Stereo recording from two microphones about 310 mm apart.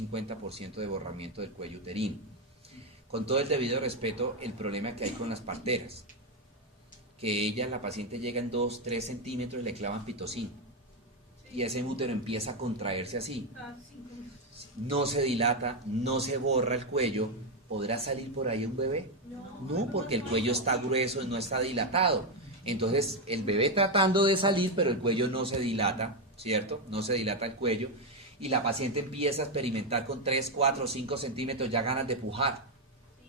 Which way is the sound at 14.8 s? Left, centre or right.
Centre.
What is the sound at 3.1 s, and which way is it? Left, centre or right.
Speech, centre.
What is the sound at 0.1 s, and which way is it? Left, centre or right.
Speech, centre.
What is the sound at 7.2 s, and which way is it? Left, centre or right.
Speech, centre.